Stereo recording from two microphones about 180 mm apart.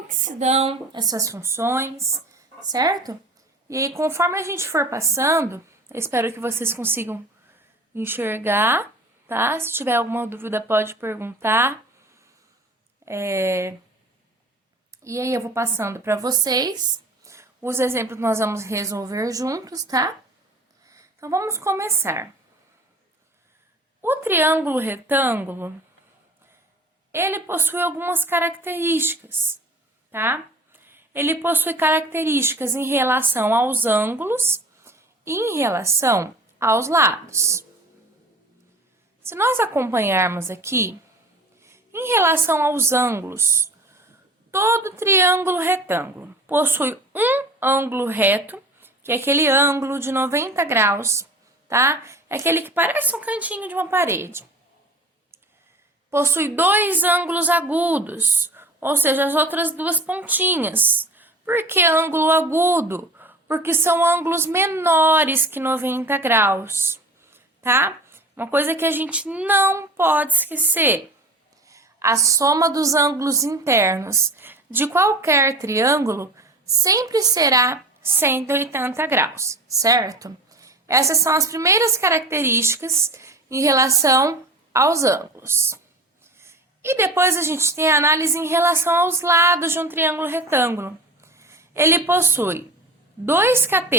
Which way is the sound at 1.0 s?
20° right (ahead or behind).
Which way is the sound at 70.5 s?
10° right (ahead or behind).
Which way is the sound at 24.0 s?
10° right (ahead or behind).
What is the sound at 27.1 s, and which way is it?
A woman's voice, 15° right (ahead or behind).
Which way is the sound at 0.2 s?
40° right (ahead or behind).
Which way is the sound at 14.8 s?
15° right (ahead or behind).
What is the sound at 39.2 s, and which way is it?
A woman's voice, 15° right (ahead or behind).